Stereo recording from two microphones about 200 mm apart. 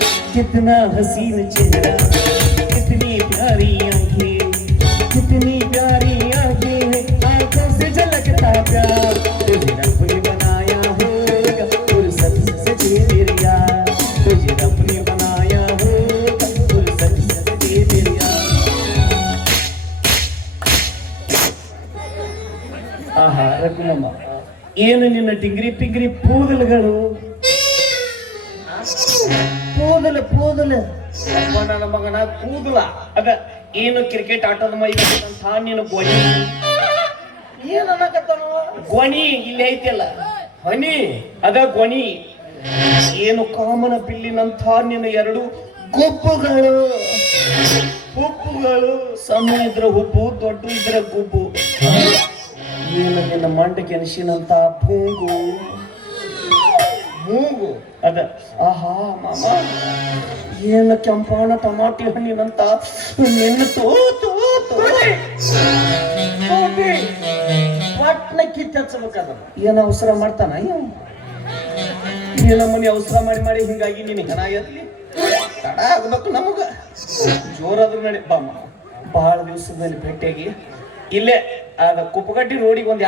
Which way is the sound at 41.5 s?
45° right (ahead or behind).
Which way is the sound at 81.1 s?
60° right (ahead or behind).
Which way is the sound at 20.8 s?
45° right (ahead or behind).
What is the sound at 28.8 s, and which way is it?
Music, 50° right (ahead or behind).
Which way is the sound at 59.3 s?
45° right (ahead or behind).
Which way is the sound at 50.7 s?
40° right (ahead or behind).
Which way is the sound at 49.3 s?
40° right (ahead or behind).